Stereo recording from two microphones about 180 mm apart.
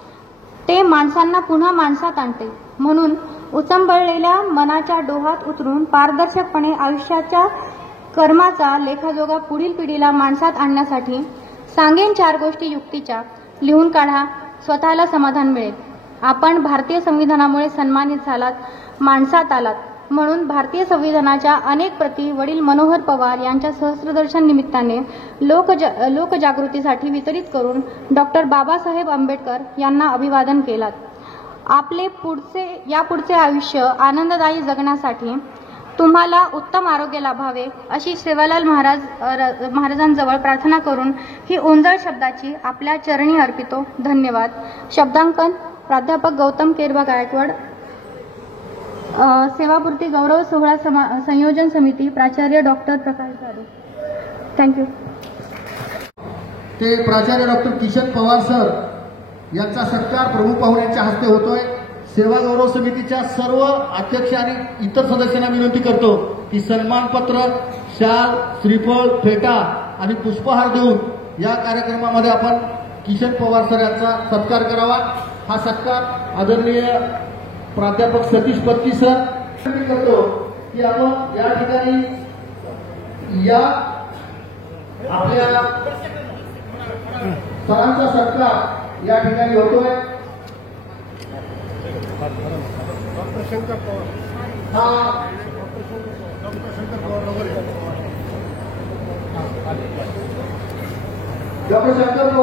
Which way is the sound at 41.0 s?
10° right (ahead or behind).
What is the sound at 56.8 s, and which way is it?
A man's voice, 20° right (ahead or behind).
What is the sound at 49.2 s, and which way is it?
A woman's voice, 55° right (ahead or behind).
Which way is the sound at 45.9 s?
30° right (ahead or behind).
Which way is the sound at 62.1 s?
20° right (ahead or behind).